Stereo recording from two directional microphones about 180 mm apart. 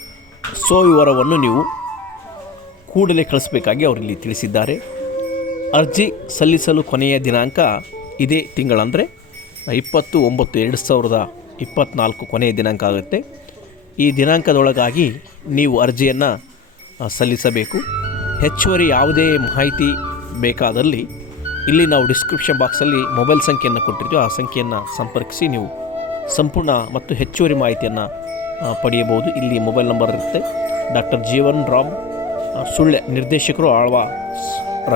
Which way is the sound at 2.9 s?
45° left (ahead or behind).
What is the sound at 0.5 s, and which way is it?
Speech, 50° left (ahead or behind).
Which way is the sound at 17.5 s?
50° left (ahead or behind).